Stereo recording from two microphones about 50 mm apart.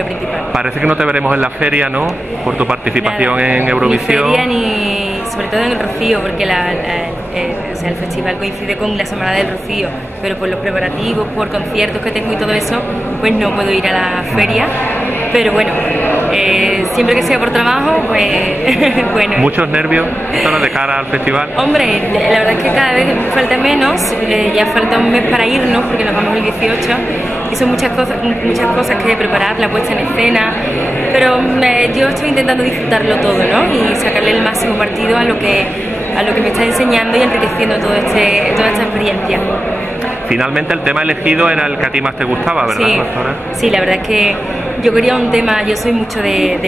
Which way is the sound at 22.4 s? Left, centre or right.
Right.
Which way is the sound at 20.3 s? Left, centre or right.
Centre.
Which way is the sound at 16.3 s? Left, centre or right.
Centre.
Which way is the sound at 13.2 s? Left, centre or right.
Centre.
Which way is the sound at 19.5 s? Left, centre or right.
Right.